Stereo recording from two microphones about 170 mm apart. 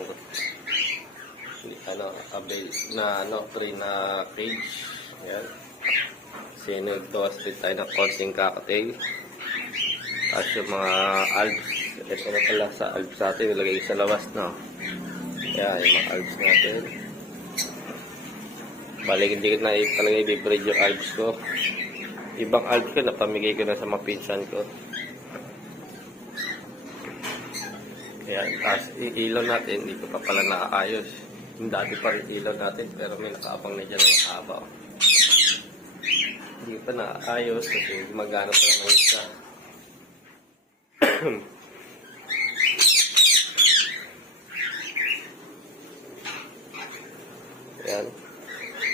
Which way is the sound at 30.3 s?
15° left (ahead or behind).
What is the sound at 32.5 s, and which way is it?
Speech, 20° left (ahead or behind).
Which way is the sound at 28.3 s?
15° right (ahead or behind).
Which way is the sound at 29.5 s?
Centre (ahead or behind).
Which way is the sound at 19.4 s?
25° right (ahead or behind).